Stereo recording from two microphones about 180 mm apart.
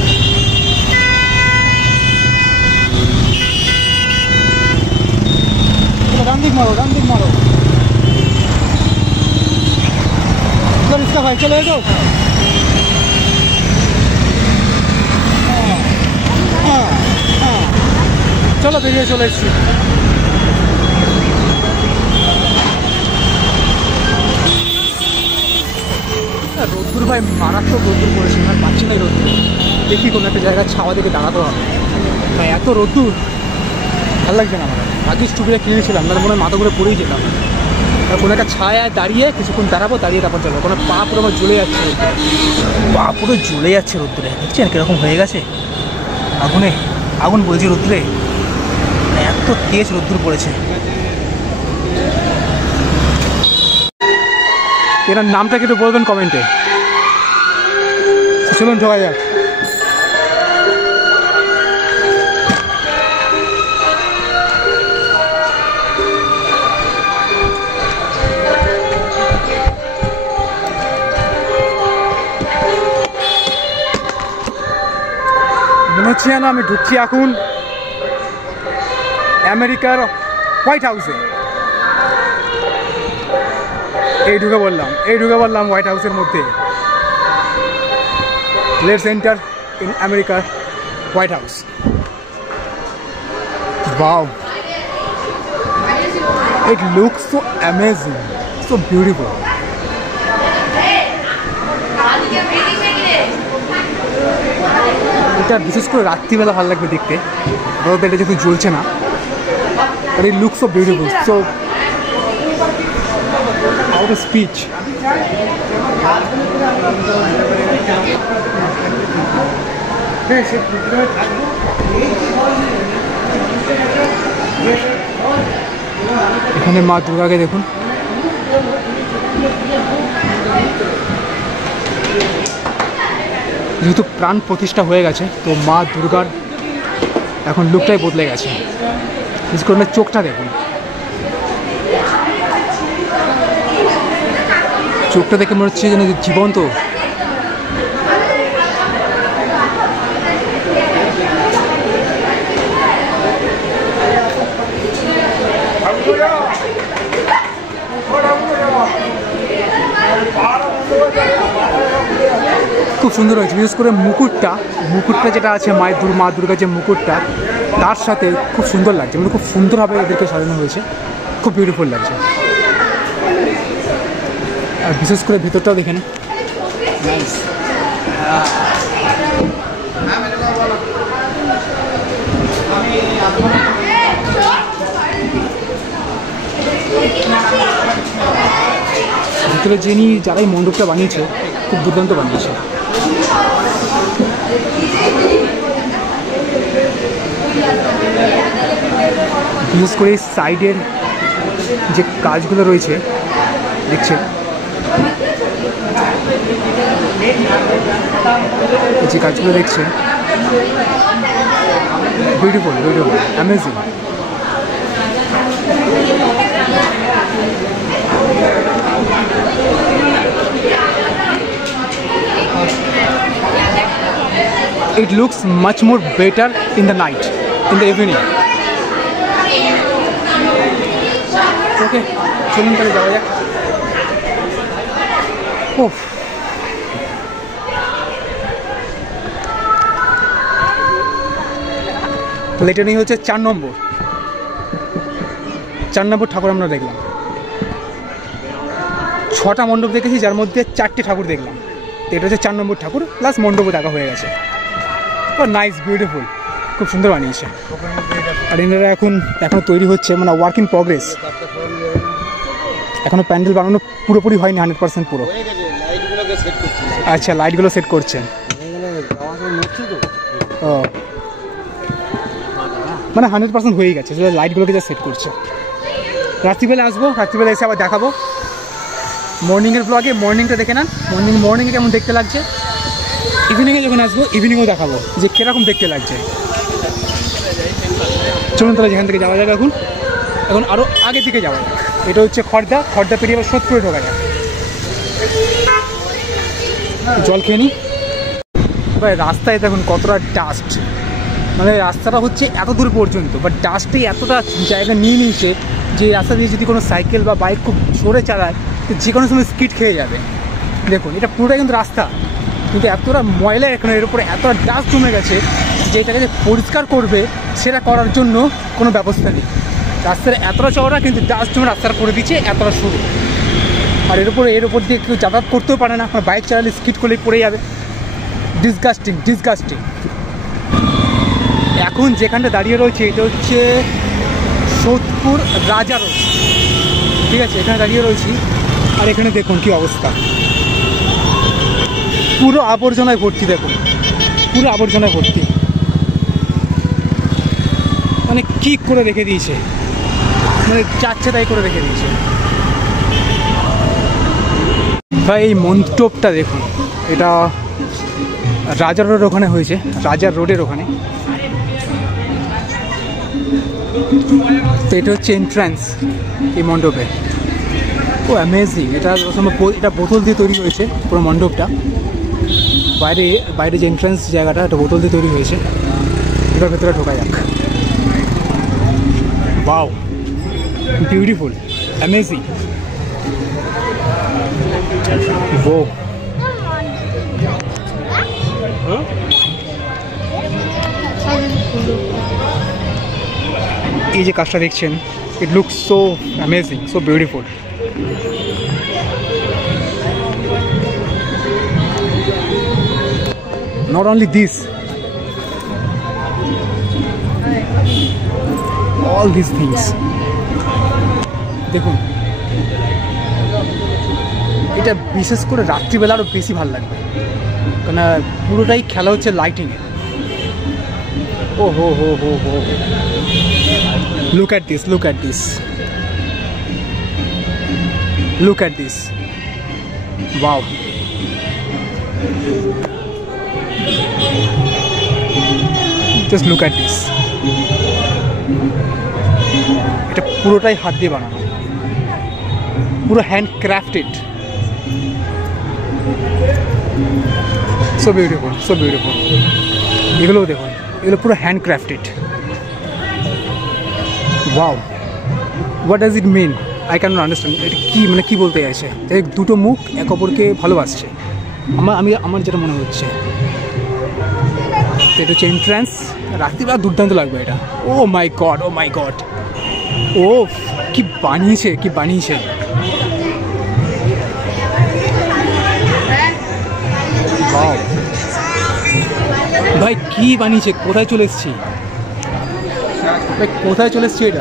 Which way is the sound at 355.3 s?
Centre (ahead or behind).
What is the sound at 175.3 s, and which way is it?
Speech, 20° right (ahead or behind).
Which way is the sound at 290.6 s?
35° right (ahead or behind).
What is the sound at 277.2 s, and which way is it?
Speech, 20° right (ahead or behind).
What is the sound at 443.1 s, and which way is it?
Speech, centre (ahead or behind).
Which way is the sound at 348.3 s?
45° right (ahead or behind).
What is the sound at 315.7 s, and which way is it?
Vehicle, 40° left (ahead or behind).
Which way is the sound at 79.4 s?
10° right (ahead or behind).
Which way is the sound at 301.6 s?
20° right (ahead or behind).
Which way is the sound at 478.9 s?
10° right (ahead or behind).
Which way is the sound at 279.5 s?
20° right (ahead or behind).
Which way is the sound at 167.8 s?
Centre (ahead or behind).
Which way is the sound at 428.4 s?
20° right (ahead or behind).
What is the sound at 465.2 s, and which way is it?
Speech, 25° right (ahead or behind).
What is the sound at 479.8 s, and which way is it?
Speech, 35° right (ahead or behind).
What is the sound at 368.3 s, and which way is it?
Speech, 15° right (ahead or behind).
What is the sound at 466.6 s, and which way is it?
Speech, 35° right (ahead or behind).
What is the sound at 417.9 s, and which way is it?
Speech, 20° right (ahead or behind).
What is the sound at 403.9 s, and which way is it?
Speech, 25° right (ahead or behind).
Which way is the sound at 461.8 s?
30° right (ahead or behind).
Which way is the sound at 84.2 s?
10° right (ahead or behind).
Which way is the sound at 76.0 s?
10° right (ahead or behind).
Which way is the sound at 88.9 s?
20° right (ahead or behind).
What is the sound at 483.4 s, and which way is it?
Speech, 25° right (ahead or behind).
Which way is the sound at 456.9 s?
5° right (ahead or behind).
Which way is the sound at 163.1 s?
15° right (ahead or behind).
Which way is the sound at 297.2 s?
45° right (ahead or behind).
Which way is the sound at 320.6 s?
10° right (ahead or behind).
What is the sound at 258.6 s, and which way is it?
Speech, 45° right (ahead or behind).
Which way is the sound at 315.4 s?
65° left (ahead or behind).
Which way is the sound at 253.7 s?
10° right (ahead or behind).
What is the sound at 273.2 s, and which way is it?
Speech, 20° right (ahead or behind).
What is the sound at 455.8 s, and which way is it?
Speech, 20° right (ahead or behind).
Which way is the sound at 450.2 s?
15° right (ahead or behind).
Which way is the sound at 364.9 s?
20° right (ahead or behind).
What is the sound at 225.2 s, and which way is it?
Speech, 5° left (ahead or behind).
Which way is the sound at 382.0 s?
35° right (ahead or behind).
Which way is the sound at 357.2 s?
15° left (ahead or behind).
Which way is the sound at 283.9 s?
60° right (ahead or behind).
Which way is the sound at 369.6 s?
25° right (ahead or behind).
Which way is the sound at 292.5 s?
10° right (ahead or behind).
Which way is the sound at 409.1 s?
10° right (ahead or behind).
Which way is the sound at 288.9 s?
55° right (ahead or behind).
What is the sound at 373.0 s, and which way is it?
Speech, 25° right (ahead or behind).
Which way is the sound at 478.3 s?
Centre (ahead or behind).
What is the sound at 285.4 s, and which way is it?
Speech, 10° right (ahead or behind).